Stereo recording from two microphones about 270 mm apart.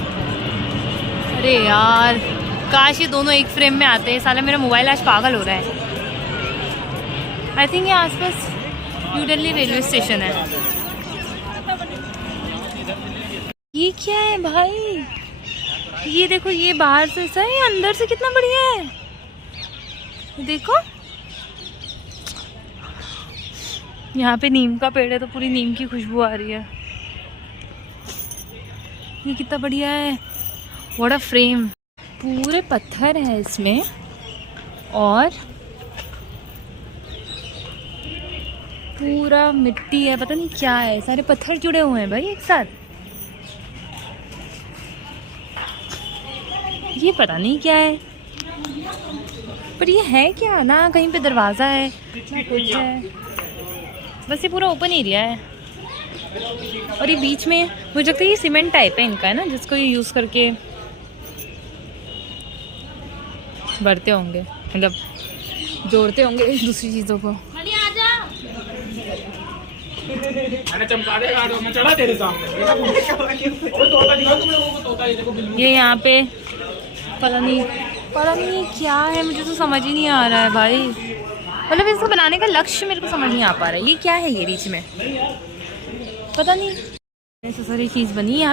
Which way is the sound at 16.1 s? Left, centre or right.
Centre.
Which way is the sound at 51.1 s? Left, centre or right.
Centre.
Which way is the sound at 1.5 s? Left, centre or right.
Centre.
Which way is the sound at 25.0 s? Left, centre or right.
Centre.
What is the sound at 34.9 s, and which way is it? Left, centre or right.
A woman's voice, centre.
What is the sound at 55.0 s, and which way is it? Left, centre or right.
Speech, centre.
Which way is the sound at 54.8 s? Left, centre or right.
Centre.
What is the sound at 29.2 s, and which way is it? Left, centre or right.
A woman's voice, centre.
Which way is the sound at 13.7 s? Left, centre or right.
Centre.